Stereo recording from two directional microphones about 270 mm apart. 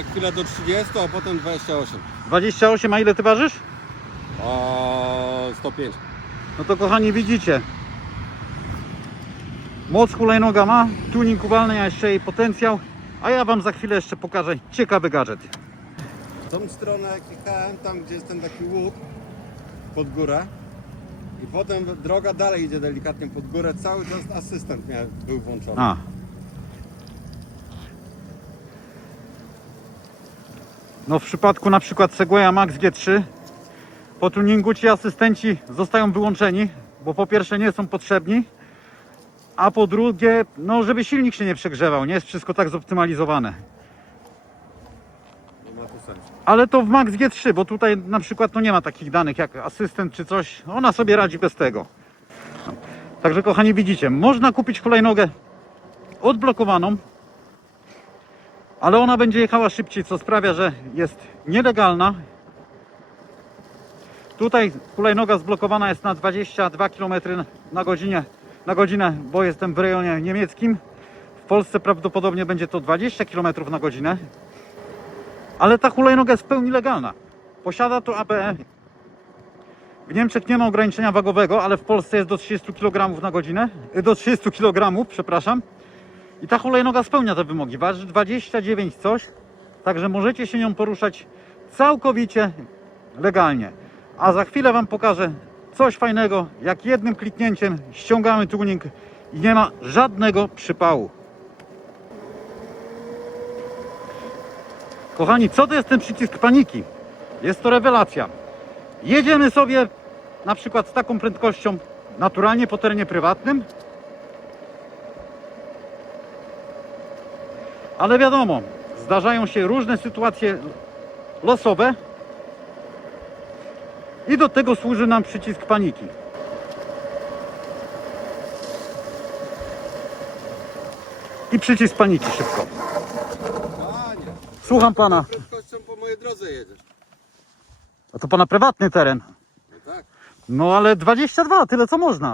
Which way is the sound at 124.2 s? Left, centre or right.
Centre.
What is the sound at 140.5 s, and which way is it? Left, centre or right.
Speech, centre.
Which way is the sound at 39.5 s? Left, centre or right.
Centre.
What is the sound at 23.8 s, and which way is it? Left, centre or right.
Speech, left.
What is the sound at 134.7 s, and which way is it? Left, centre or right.
Speech, centre.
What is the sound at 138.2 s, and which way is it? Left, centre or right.
Speech, centre.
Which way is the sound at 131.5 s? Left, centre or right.
Centre.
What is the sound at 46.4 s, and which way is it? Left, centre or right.
Speech, centre.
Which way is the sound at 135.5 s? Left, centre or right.
Left.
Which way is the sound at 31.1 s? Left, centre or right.
Centre.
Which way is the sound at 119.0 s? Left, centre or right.
Centre.